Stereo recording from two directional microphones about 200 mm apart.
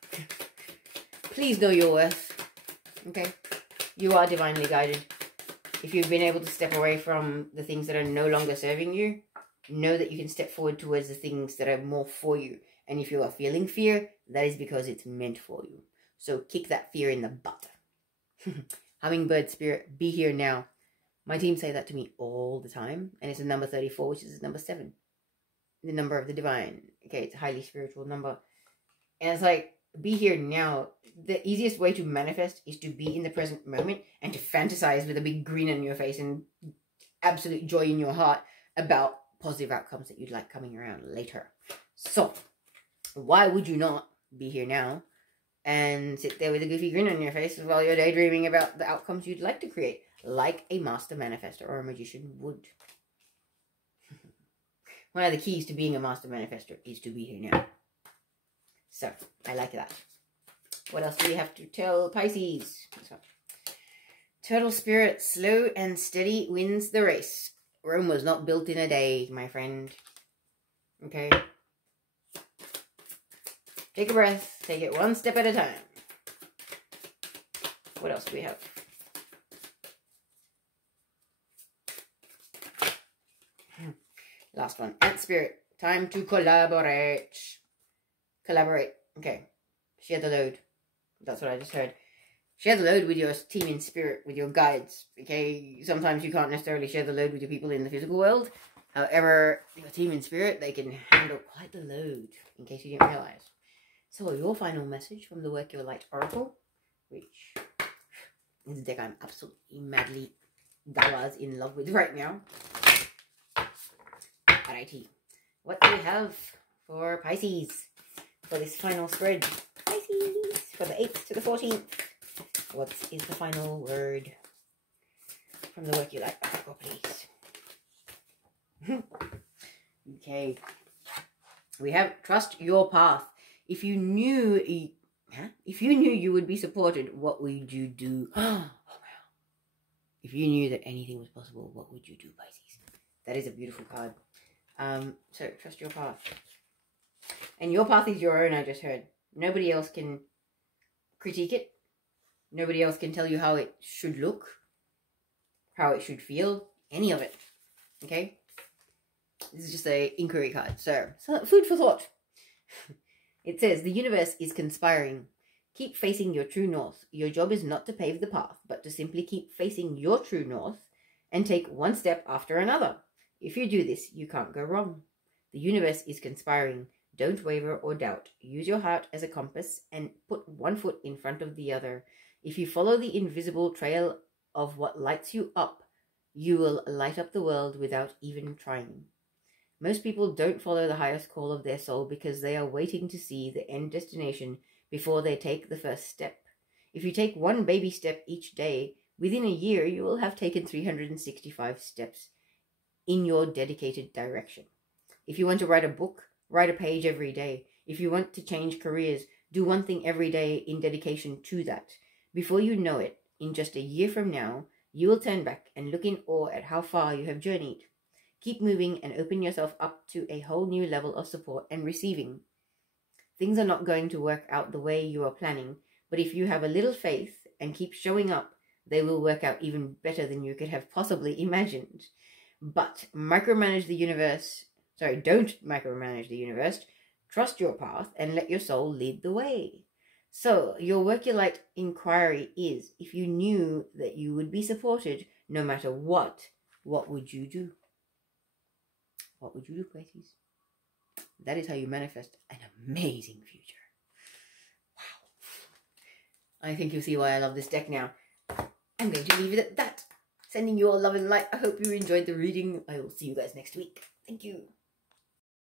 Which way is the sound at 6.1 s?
40° right (ahead or behind).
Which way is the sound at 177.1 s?
40° right (ahead or behind).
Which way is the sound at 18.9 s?
45° right (ahead or behind).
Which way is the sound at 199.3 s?
40° right (ahead or behind).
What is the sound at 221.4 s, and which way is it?
Speech, 45° right (ahead or behind).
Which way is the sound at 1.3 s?
45° right (ahead or behind).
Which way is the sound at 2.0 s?
25° right (ahead or behind).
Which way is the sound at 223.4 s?
40° right (ahead or behind).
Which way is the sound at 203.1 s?
40° right (ahead or behind).